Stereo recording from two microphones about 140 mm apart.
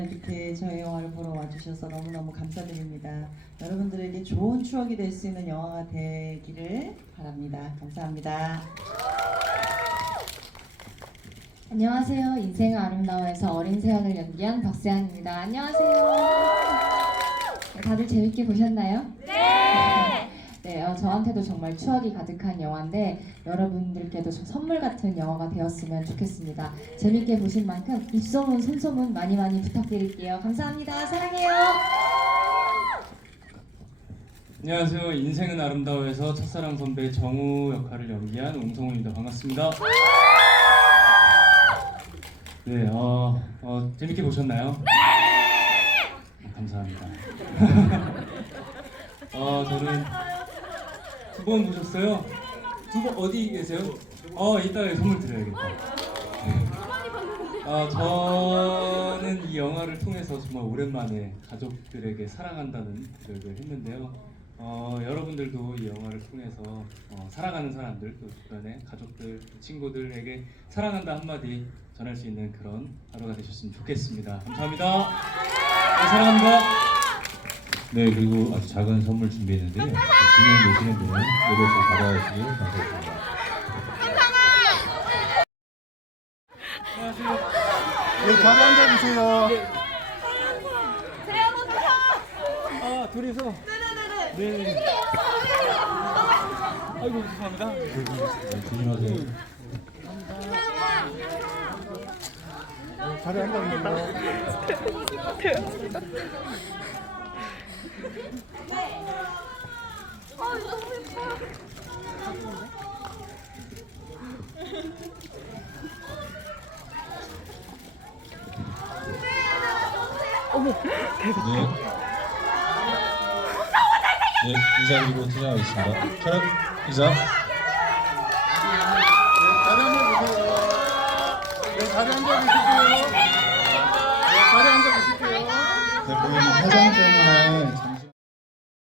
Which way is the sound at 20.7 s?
15° right (ahead or behind).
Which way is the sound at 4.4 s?
20° right (ahead or behind).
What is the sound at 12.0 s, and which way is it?
A woman's voice, 15° right (ahead or behind).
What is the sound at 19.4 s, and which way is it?
Crowd, 50° left (ahead or behind).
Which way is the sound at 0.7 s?
20° right (ahead or behind).